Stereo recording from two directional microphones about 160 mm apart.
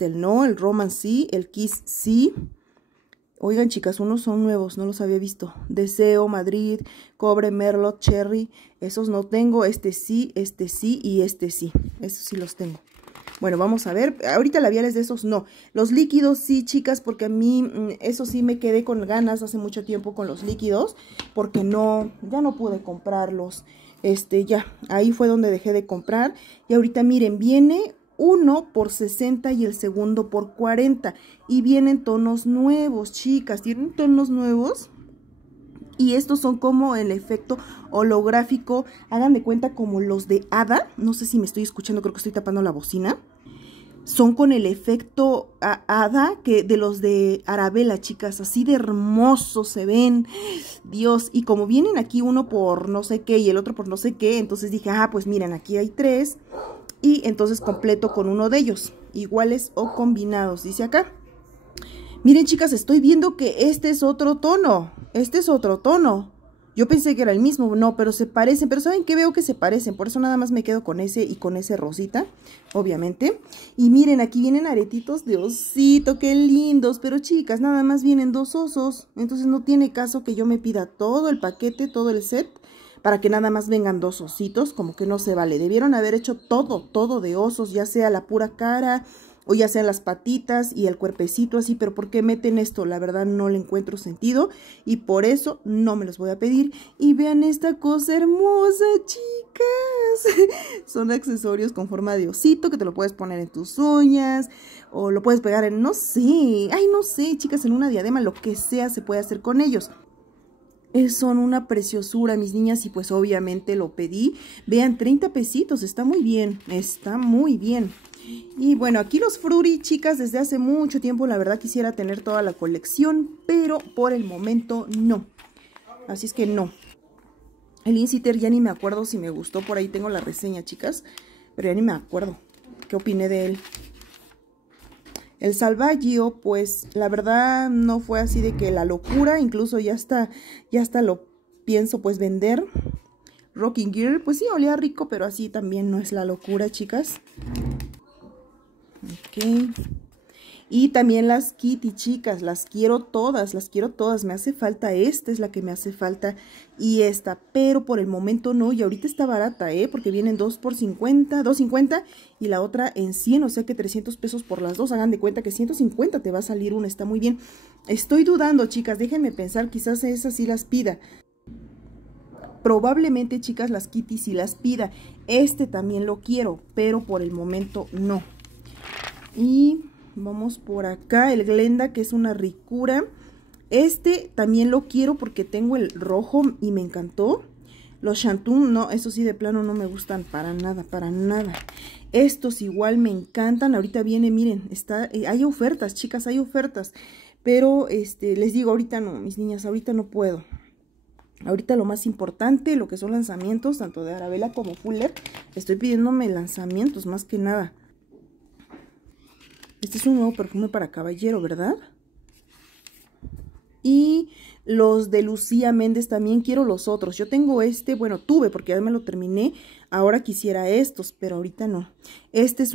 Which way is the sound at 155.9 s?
30° right (ahead or behind).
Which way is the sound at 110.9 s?
25° right (ahead or behind).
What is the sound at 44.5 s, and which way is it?
A woman's voice, 25° right (ahead or behind).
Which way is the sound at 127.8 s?
25° right (ahead or behind).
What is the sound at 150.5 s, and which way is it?
Speech, 30° right (ahead or behind).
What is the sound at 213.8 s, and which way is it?
Speech, 30° right (ahead or behind).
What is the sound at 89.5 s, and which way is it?
Speech, 25° right (ahead or behind).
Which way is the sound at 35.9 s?
25° right (ahead or behind).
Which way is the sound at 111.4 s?
25° right (ahead or behind).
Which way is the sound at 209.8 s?
30° right (ahead or behind).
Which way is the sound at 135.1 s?
30° right (ahead or behind).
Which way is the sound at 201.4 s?
25° right (ahead or behind).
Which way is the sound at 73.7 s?
20° right (ahead or behind).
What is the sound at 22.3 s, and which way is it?
Speech, 20° right (ahead or behind).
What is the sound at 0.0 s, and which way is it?
Speech, 30° right (ahead or behind).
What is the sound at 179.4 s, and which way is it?
A woman's voice, 30° right (ahead or behind).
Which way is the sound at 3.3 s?
30° right (ahead or behind).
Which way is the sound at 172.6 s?
25° right (ahead or behind).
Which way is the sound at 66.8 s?
35° right (ahead or behind).